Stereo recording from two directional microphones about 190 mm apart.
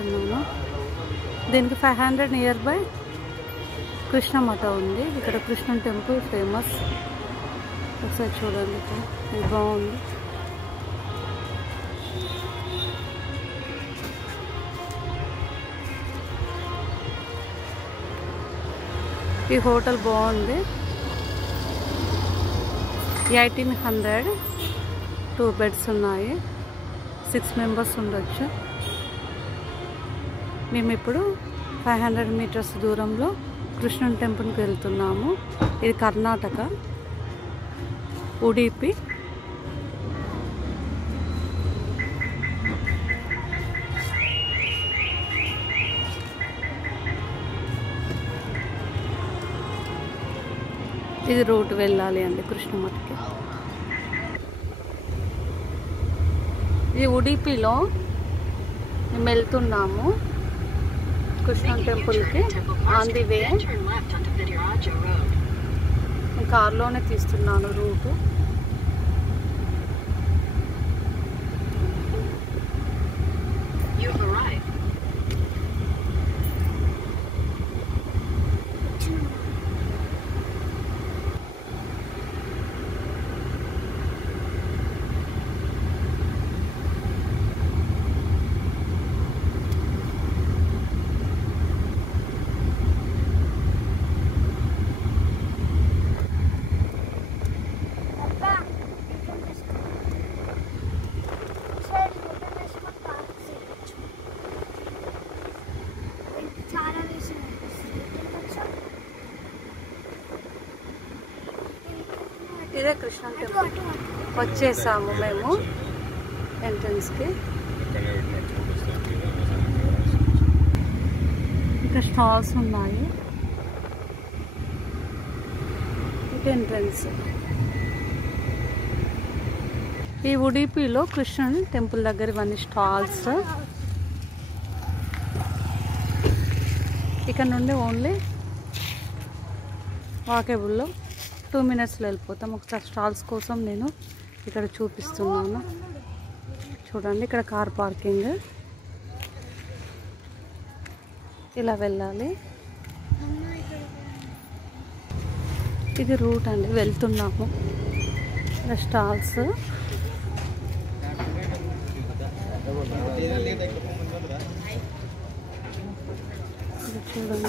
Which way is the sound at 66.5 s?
Centre (ahead or behind).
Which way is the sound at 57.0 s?
10° left (ahead or behind).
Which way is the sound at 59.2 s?
5° left (ahead or behind).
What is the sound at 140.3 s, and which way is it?
Speech, 5° left (ahead or behind).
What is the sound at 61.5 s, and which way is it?
Speech, 15° left (ahead or behind).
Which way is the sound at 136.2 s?
40° left (ahead or behind).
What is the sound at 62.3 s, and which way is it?
Speech, 5° left (ahead or behind).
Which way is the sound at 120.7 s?
Centre (ahead or behind).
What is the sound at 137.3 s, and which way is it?
Speech, 5° left (ahead or behind).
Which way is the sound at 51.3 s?
Centre (ahead or behind).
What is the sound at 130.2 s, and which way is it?
Speech, 10° left (ahead or behind).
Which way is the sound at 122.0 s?
10° right (ahead or behind).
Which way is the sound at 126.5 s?
10° right (ahead or behind).